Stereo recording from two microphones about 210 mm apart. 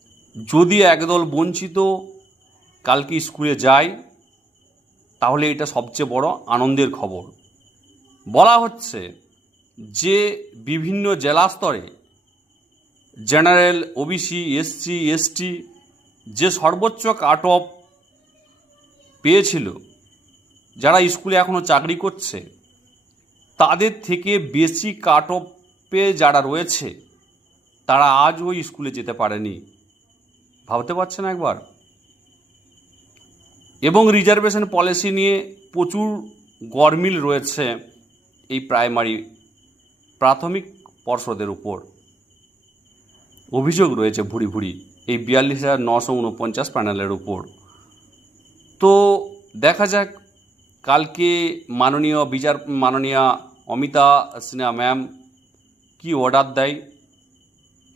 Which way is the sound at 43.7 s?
10° left (ahead or behind).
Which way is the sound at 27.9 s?
5° left (ahead or behind).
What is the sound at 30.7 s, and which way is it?
A man's voice, 5° left (ahead or behind).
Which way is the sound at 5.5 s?
5° left (ahead or behind).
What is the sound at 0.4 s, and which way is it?
A man's voice, 10° left (ahead or behind).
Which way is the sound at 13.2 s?
5° left (ahead or behind).